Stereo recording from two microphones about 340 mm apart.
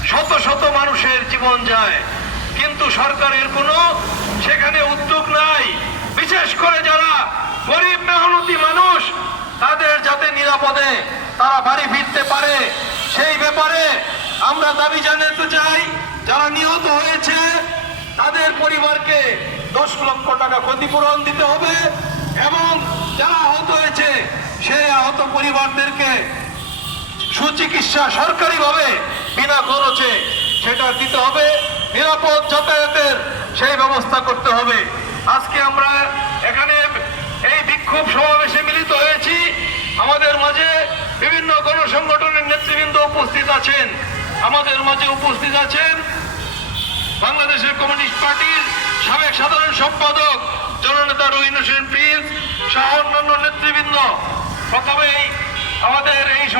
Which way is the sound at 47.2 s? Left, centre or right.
Left.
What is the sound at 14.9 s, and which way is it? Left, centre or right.
A man's voice, right.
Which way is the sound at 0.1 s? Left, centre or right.
Left.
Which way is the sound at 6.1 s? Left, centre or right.
Left.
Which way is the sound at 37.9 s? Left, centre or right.
Left.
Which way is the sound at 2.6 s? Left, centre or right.
Left.